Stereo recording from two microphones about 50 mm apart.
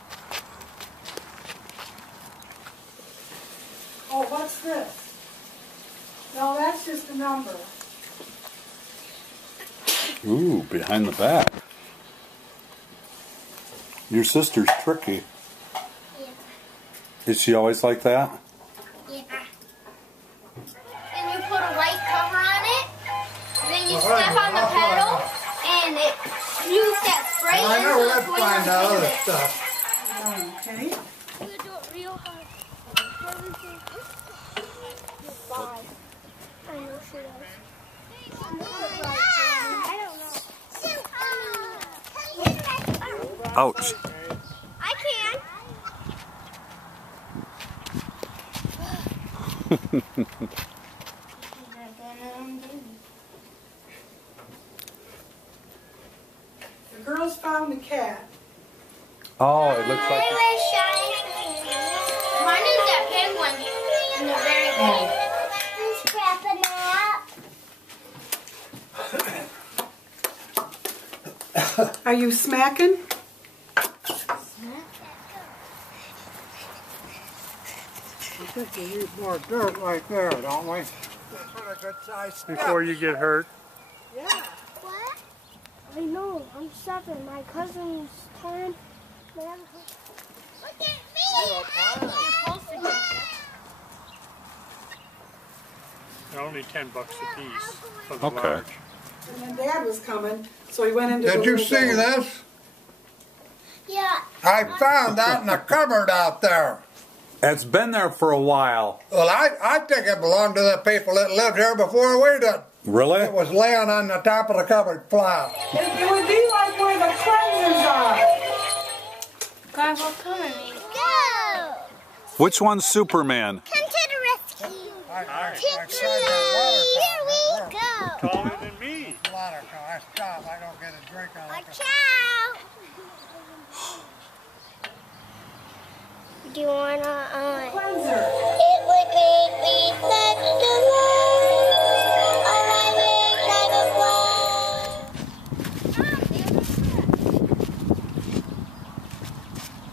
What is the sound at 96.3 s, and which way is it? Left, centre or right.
A woman's voice, centre.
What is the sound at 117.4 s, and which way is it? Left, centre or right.
Speech, right.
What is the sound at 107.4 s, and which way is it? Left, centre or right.
Speech, right.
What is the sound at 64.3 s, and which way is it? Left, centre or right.
Music, centre.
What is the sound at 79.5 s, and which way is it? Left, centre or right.
Speech, left.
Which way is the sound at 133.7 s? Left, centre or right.
Centre.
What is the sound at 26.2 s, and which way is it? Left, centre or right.
Dog, centre.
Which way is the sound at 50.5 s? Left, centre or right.
Centre.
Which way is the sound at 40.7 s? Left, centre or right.
Left.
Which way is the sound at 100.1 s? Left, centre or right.
Centre.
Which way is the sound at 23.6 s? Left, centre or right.
Centre.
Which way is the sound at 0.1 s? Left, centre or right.
Centre.